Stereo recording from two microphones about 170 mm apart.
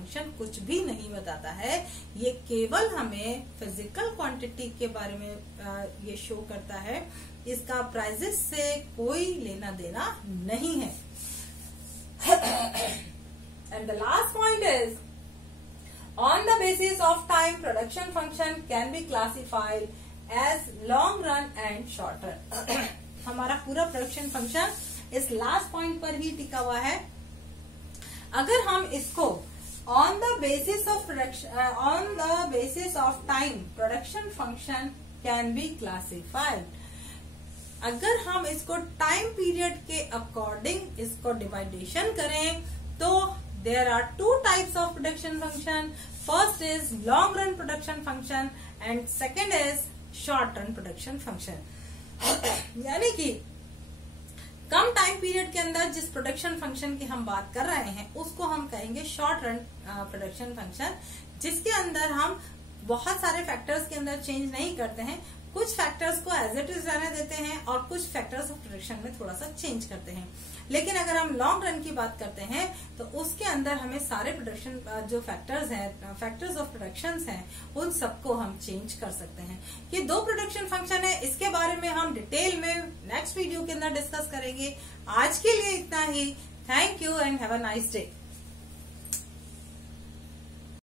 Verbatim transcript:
Function कुछ भी नहीं बताता है, ये केवल हमें फिजिकल क्वांटिटी के बारे में ये शो करता है। इसका प्राइजेस से कोई लेना देना नहीं है। And the last point is on the basis of time production function can be classified as long run and short run। हमारा पूरा प्रोडक्शन फंक्शन इस लास्ट पॉइंट पर ही टिका हुआ है। अगर हम इसको on the basis of production uh, on the basis of time production function can be classified, अगर हम इसको टाइम पीरियड के अकॉर्डिंग इसको डिवाइडेशन करें तो there are two types of production function. First is long run production function and second is short run production function। यानी कि कम time period के अंदर जिस प्रोडक्शन फंक्शन की हम बात कर रहे हैं उसको हम कहेंगे शॉर्ट रन प्रोडक्शन फंक्शन, जिसके अंदर हम बहुत सारे फैक्टर्स के अंदर चेंज नहीं करते हैं, कुछ फैक्टर्स को एज इट इज रहने देते हैं और कुछ फैक्टर्स ऑफ प्रोडक्शन में थोड़ा सा चेंज करते हैं। लेकिन अगर हम लॉन्ग रन की बात करते हैं तो उसके अंदर हमें सारे प्रोडक्शन जो फैक्टर्स हैं, फैक्टर्स ऑफ प्रोडक्शन हैं, उन सबको हम चेंज कर सकते हैं। ये दो प्रोडक्शन फंक्शन है, इसके बारे में हम डिटेल में नेक्स्ट वीडियो के अंदर डिस्कस करेंगे। आज के लिए इतना ही। Thank you and have a nice day.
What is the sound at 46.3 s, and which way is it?
A woman's voice, centre (ahead or behind).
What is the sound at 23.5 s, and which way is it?
A woman's voice, centre (ahead or behind).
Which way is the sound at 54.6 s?
Centre (ahead or behind).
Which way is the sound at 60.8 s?
Centre (ahead or behind).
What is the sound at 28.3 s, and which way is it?
A woman's voice, centre (ahead or behind).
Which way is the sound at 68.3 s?
Centre (ahead or behind).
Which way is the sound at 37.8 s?
Centre (ahead or behind).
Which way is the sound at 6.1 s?
Centre (ahead or behind).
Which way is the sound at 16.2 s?
10° right (ahead or behind).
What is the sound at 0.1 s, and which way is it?
A woman's voice, centre (ahead or behind).